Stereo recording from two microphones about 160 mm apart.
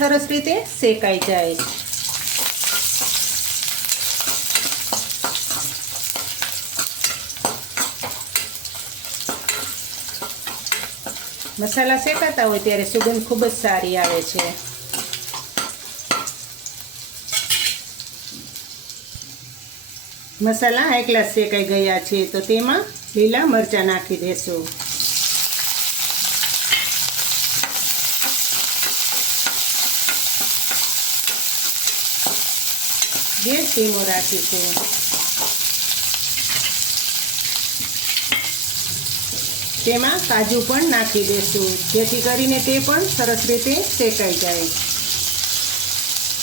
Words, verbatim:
સરસ રીતે શેકાઈ જાય. મસાલા શેકાતા હોય ત્યારે સુગંધ ખૂબ જ સારી આવે છે. મસાલા એક ગ્લાસ શેકાઈ ગયા છે તો તેમાં લીલા મરચાં નાખી દેશું. ગેસ ધીમો રાખીશું. તેમાં કાજુ પણ નાખી દેશું જેથી કરીને તે પણ સરસ રીતે શેકાઈ જાય.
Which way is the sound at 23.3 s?
55° right (ahead or behind).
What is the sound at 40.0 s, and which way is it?
Speech, 60° right (ahead or behind).